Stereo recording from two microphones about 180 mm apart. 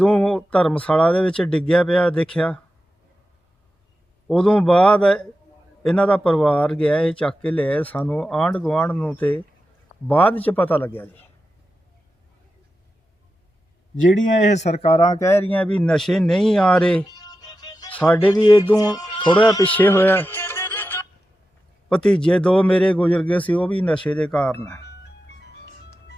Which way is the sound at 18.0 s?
15° left (ahead or behind).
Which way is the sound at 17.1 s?
20° left (ahead or behind).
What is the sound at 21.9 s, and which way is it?
A man's voice, 5° left (ahead or behind).